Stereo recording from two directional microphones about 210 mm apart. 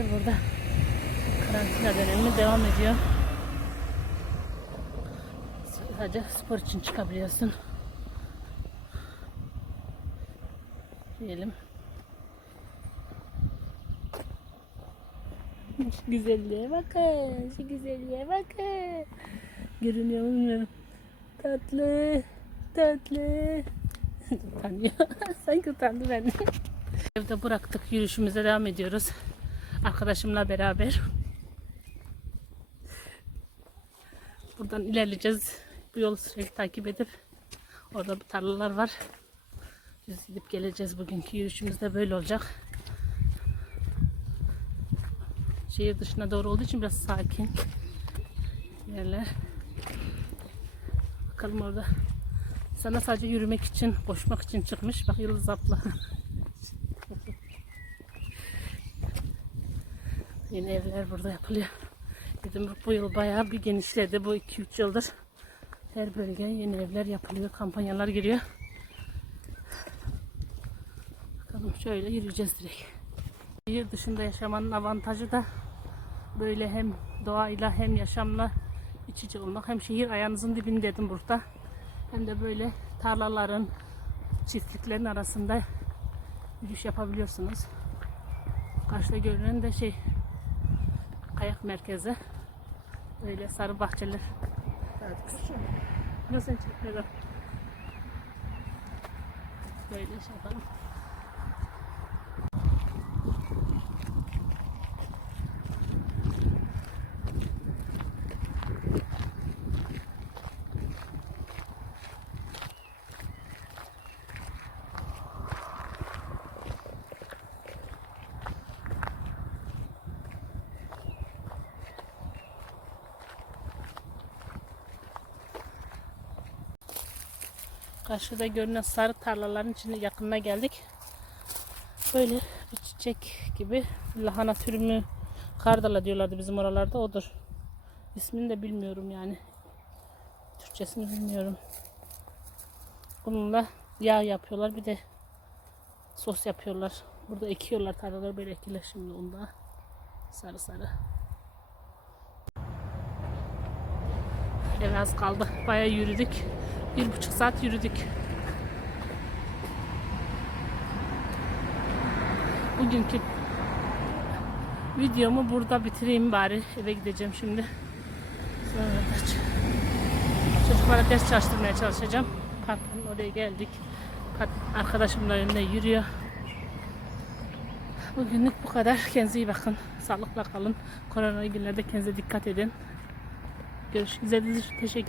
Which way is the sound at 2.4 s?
Centre (ahead or behind).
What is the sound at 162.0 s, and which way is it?
Vehicle, 55° left (ahead or behind).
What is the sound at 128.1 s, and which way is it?
Speech, centre (ahead or behind).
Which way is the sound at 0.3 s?
50° left (ahead or behind).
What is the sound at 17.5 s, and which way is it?
Speech, 5° left (ahead or behind).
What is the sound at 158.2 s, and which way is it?
Vehicle, 45° left (ahead or behind).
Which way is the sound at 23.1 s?
10° left (ahead or behind).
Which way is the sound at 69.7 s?
10° right (ahead or behind).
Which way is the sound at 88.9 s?
10° right (ahead or behind).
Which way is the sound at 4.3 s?
15° right (ahead or behind).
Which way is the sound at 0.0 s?
50° left (ahead or behind).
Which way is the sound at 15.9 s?
30° left (ahead or behind).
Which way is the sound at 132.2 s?
5° right (ahead or behind).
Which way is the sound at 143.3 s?
Centre (ahead or behind).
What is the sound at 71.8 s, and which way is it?
Speech, 5° right (ahead or behind).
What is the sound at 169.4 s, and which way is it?
Vehicle, 50° left (ahead or behind).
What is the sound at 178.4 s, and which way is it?
A woman's voice, centre (ahead or behind).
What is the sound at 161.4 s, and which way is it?
Vehicle, 50° left (ahead or behind).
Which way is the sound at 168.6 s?
55° left (ahead or behind).